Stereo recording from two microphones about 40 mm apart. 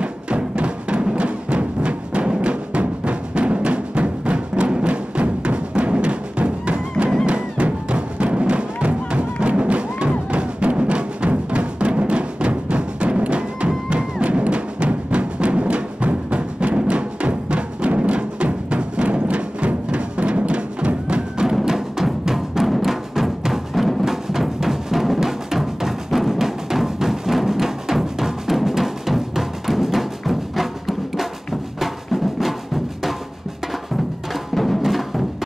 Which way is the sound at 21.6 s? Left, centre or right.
Centre.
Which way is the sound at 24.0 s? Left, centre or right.
Centre.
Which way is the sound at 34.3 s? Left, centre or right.
Centre.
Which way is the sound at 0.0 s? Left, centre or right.
Right.